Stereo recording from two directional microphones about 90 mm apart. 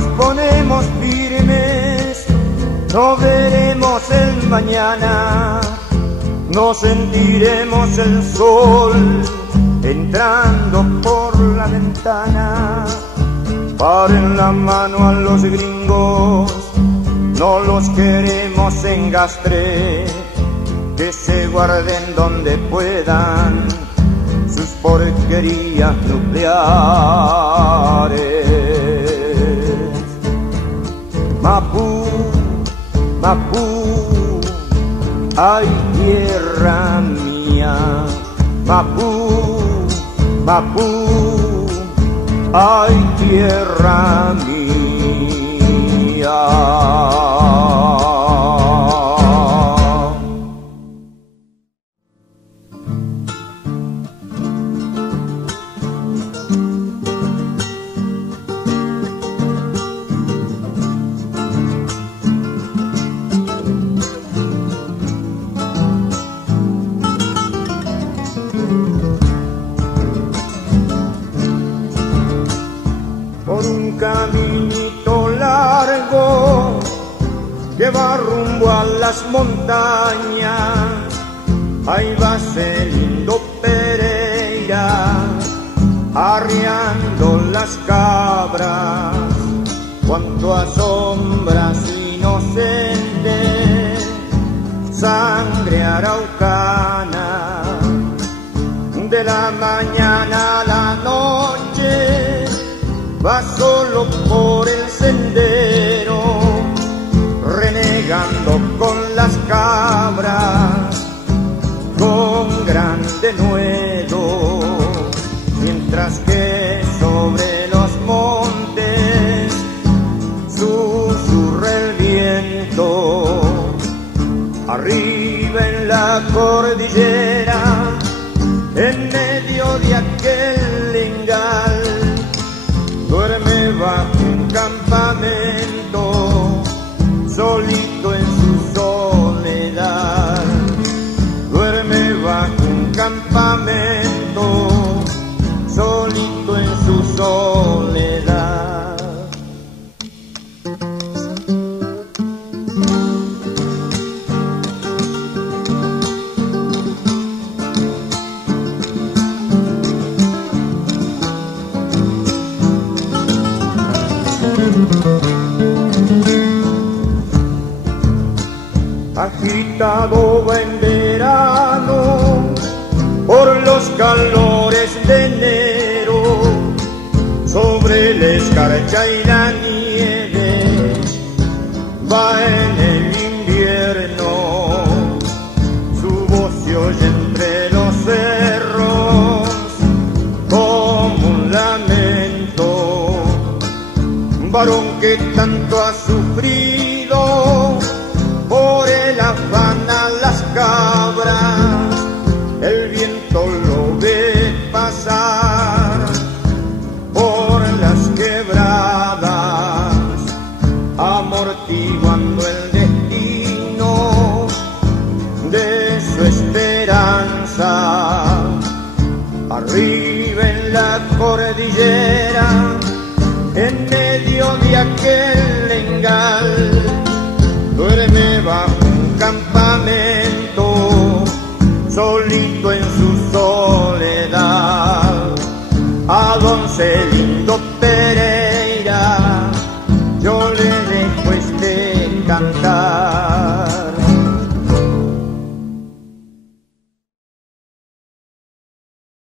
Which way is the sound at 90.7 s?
50° right (ahead or behind).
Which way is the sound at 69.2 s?
35° right (ahead or behind).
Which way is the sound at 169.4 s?
35° right (ahead or behind).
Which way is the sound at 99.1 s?
40° right (ahead or behind).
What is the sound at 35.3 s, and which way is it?
Music, 35° right (ahead or behind).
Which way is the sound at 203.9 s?
35° right (ahead or behind).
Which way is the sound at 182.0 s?
45° right (ahead or behind).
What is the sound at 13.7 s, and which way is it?
Music, 40° right (ahead or behind).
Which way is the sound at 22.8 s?
40° right (ahead or behind).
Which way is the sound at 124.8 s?
35° right (ahead or behind).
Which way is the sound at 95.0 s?
40° right (ahead or behind).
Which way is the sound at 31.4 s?
35° right (ahead or behind).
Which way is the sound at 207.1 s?
35° right (ahead or behind).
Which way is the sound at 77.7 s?
40° right (ahead or behind).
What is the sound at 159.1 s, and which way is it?
Music, 40° right (ahead or behind).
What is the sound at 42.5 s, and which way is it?
Music, 35° right (ahead or behind).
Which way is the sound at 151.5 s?
35° right (ahead or behind).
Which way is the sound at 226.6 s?
55° right (ahead or behind).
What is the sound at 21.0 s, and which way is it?
Music, 35° right (ahead or behind).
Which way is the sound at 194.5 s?
40° right (ahead or behind).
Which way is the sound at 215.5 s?
40° right (ahead or behind).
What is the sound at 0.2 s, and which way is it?
Music, 35° right (ahead or behind).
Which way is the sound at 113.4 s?
35° right (ahead or behind).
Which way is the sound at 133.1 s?
45° right (ahead or behind).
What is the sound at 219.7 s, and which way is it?
Music, 35° right (ahead or behind).